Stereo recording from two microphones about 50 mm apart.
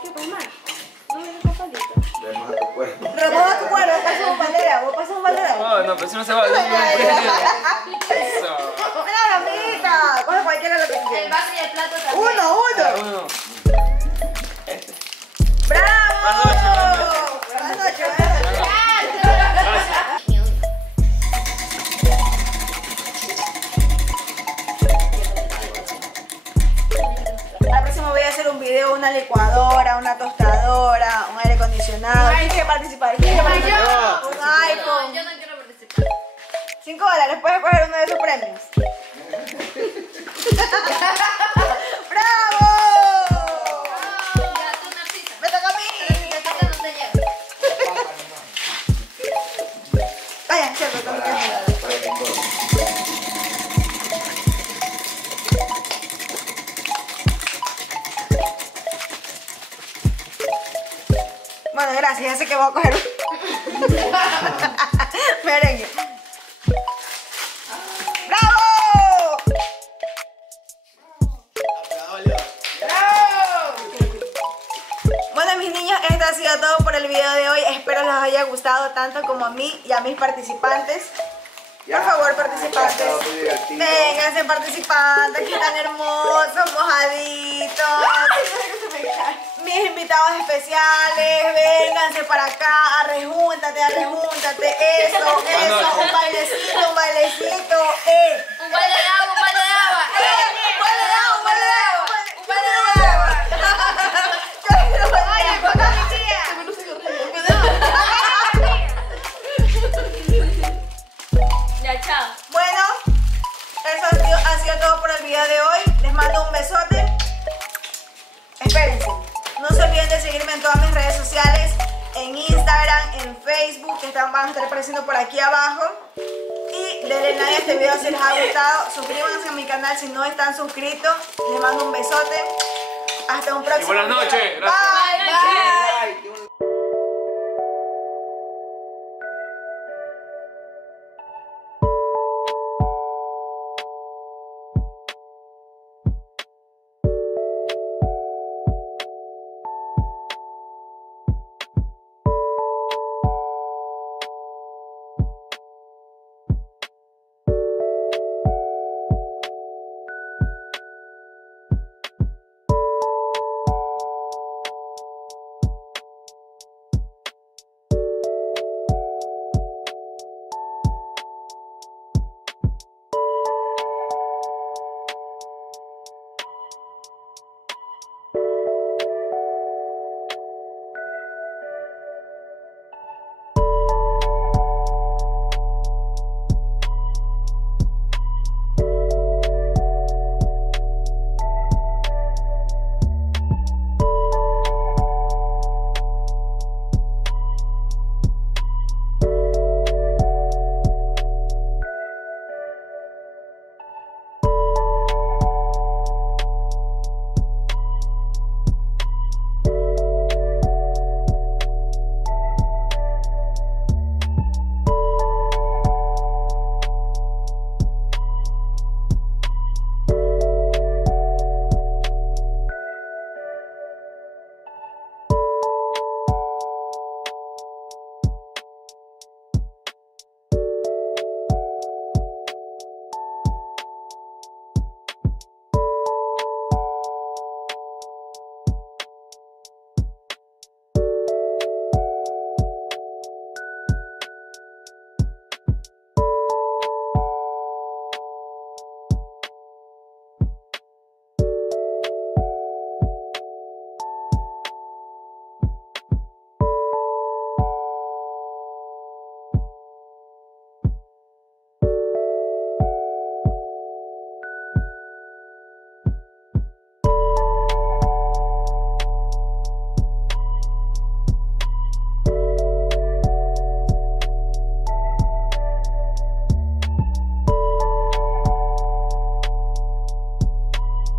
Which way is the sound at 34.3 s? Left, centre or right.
Centre.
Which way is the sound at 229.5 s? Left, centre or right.
Centre.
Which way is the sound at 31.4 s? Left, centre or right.
Centre.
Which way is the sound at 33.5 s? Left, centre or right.
Right.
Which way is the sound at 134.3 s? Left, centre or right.
Right.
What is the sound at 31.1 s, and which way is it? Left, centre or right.
Music, right.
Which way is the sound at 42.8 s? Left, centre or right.
Right.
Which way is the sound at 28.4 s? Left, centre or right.
Right.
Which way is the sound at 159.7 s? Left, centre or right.
Centre.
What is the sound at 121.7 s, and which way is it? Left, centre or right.
Music, centre.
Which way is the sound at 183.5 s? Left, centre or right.
Centre.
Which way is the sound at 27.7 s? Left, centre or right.
Right.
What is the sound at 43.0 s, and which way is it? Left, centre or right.
Music, right.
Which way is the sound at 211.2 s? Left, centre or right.
Centre.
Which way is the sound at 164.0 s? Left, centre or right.
Centre.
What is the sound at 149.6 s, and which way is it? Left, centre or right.
Music, centre.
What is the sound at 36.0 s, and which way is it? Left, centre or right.
Music, centre.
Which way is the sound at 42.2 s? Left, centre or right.
Right.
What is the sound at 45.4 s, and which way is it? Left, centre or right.
Clapping, centre.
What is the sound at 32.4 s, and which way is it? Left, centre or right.
Speech, centre.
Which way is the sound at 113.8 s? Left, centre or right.
Centre.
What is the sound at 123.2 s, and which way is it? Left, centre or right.
A woman's voice, centre.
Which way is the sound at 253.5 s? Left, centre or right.
Centre.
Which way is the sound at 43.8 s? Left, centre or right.
Right.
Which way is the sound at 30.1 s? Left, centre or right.
Centre.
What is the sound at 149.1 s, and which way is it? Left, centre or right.
Music, centre.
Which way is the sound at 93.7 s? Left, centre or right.
Centre.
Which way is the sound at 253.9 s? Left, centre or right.
Centre.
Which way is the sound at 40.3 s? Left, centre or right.
Centre.